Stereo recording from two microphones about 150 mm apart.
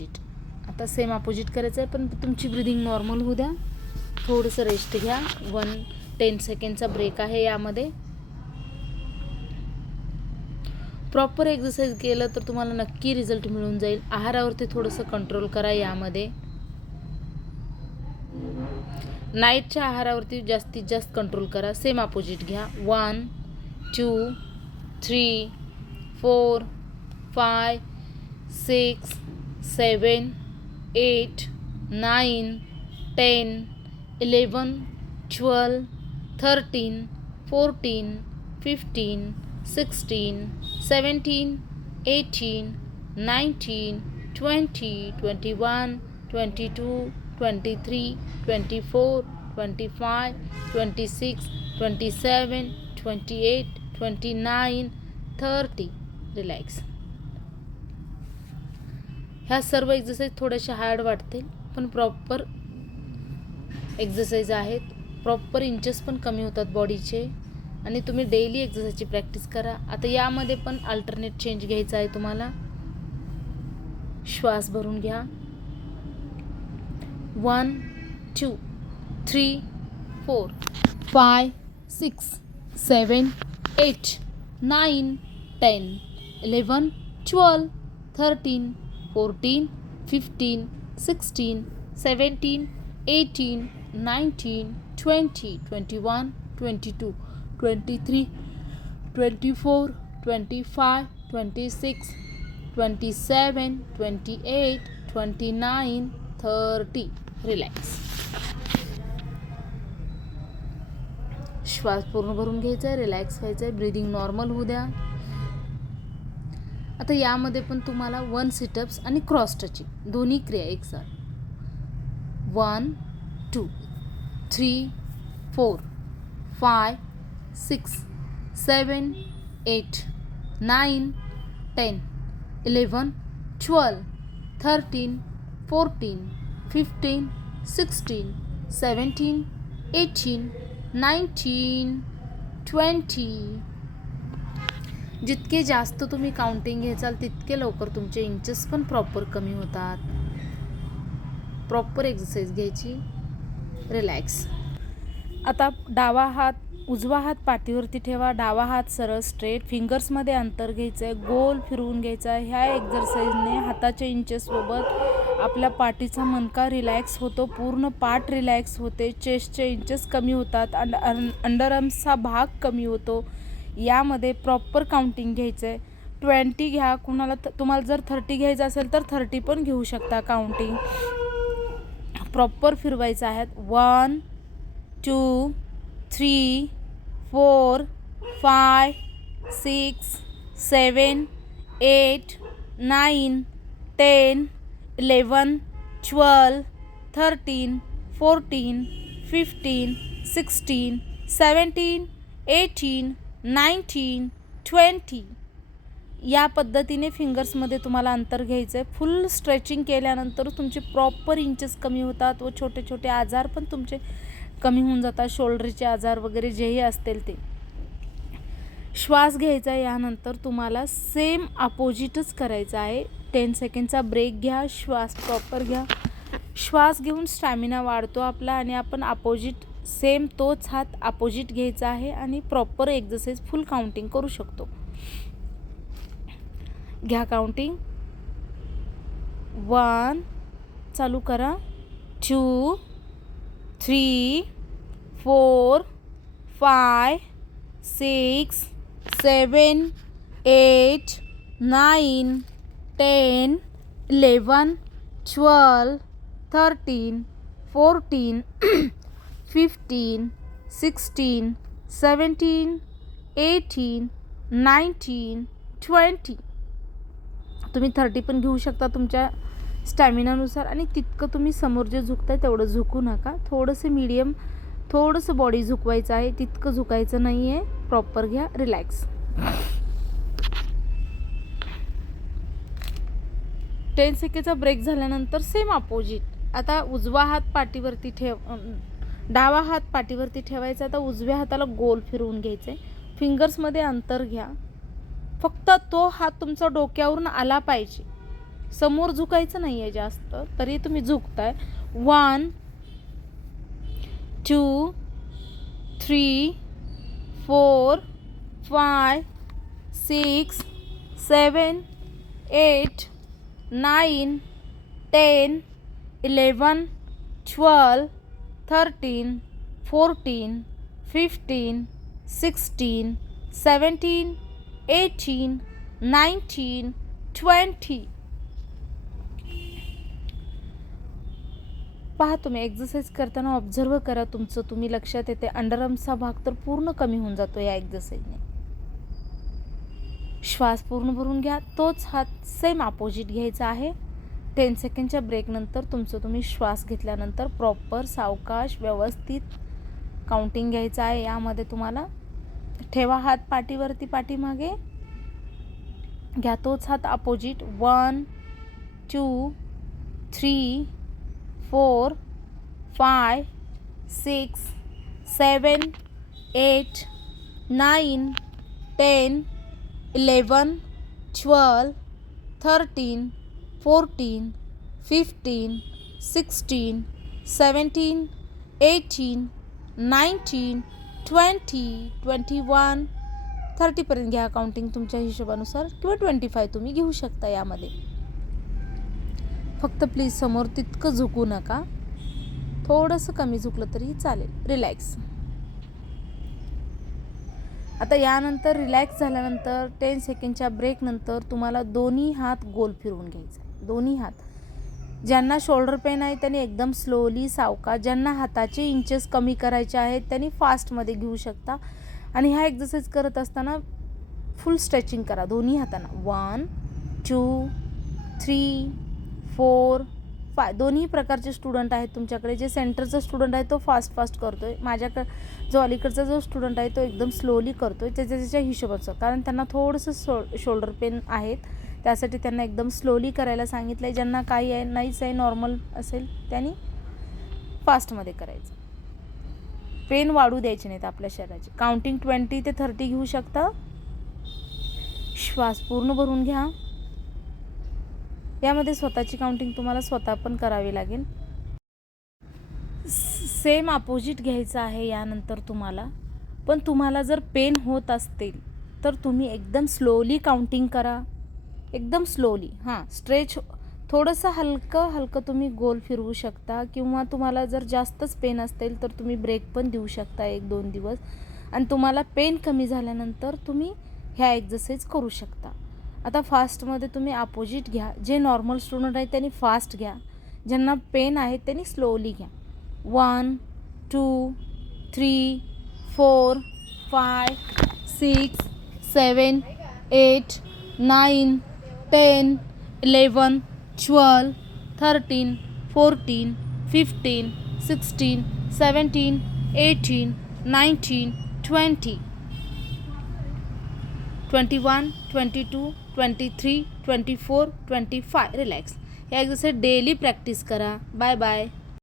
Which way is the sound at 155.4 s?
15° left (ahead or behind).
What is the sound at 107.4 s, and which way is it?
Speech, 45° left (ahead or behind).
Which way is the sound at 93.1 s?
30° left (ahead or behind).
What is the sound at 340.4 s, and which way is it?
A woman's voice, 15° left (ahead or behind).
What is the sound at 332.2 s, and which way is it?
A woman's voice, 15° left (ahead or behind).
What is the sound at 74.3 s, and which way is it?
A woman's voice, 10° left (ahead or behind).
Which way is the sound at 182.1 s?
15° left (ahead or behind).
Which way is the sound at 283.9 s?
15° left (ahead or behind).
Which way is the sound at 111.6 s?
15° left (ahead or behind).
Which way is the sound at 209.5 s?
15° left (ahead or behind).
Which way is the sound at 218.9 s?
15° left (ahead or behind).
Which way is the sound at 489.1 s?
5° right (ahead or behind).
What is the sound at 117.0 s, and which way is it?
A woman's voice, 20° left (ahead or behind).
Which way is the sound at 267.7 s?
15° left (ahead or behind).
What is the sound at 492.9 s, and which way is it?
Speech, centre (ahead or behind).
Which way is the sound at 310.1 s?
25° left (ahead or behind).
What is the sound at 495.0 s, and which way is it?
A woman's voice, 10° left (ahead or behind).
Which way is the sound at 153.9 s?
20° left (ahead or behind).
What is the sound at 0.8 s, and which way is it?
A woman's voice, 15° left (ahead or behind).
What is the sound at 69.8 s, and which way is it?
A woman's voice, 10° left (ahead or behind).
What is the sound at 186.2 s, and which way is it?
A woman's voice, 15° left (ahead or behind).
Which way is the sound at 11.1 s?
5° left (ahead or behind).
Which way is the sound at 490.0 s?
25° right (ahead or behind).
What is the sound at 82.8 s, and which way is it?
A woman's voice, 30° left (ahead or behind).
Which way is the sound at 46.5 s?
5° left (ahead or behind).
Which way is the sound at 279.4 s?
15° left (ahead or behind).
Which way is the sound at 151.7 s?
15° left (ahead or behind).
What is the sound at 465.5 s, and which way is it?
A woman's voice, 15° left (ahead or behind).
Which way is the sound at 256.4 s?
25° left (ahead or behind).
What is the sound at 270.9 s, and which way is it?
A woman's voice, 15° left (ahead or behind).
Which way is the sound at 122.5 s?
20° left (ahead or behind).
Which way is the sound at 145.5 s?
20° left (ahead or behind).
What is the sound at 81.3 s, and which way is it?
A woman's voice, 40° left (ahead or behind).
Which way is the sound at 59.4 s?
5° left (ahead or behind).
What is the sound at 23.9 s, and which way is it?
A woman's voice, centre (ahead or behind).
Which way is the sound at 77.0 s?
10° left (ahead or behind).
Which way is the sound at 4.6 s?
10° left (ahead or behind).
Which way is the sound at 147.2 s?
10° right (ahead or behind).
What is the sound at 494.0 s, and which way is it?
Speech, 20° left (ahead or behind).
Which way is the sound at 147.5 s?
15° left (ahead or behind).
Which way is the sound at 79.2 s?
10° left (ahead or behind).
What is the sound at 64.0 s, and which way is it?
A woman's voice, 5° left (ahead or behind).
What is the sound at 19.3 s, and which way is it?
A woman's voice, 10° left (ahead or behind).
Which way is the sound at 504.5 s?
15° left (ahead or behind).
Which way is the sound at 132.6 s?
20° left (ahead or behind).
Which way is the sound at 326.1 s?
20° left (ahead or behind).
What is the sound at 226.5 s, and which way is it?
A woman's voice, 10° left (ahead or behind).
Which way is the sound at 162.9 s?
15° left (ahead or behind).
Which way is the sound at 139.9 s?
20° left (ahead or behind).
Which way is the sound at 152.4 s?
20° left (ahead or behind).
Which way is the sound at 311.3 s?
10° left (ahead or behind).